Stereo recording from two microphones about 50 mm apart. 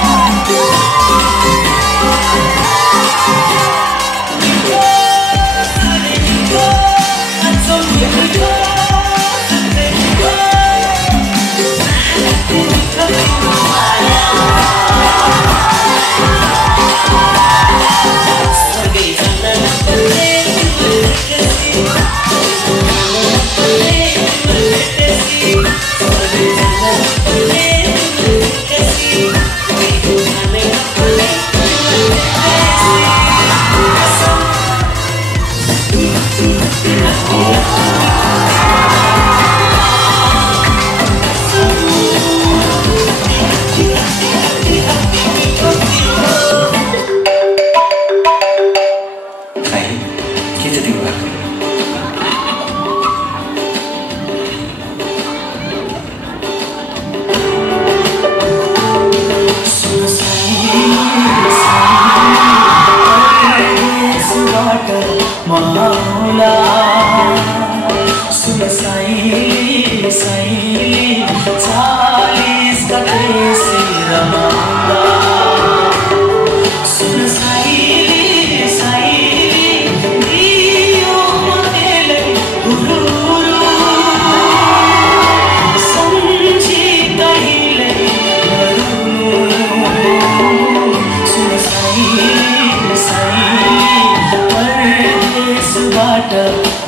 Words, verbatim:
मामला सुन साई साई चालीस कटे से रमाला सुन साई साई दियो मतेले उरुरु समझी कहिले सुन साई साई बाट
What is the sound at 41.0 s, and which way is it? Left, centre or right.
Music, right.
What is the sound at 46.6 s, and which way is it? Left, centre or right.
Music, right.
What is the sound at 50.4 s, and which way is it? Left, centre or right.
Music, right.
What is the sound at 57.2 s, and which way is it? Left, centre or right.
Music, right.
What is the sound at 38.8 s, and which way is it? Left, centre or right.
Music, centre.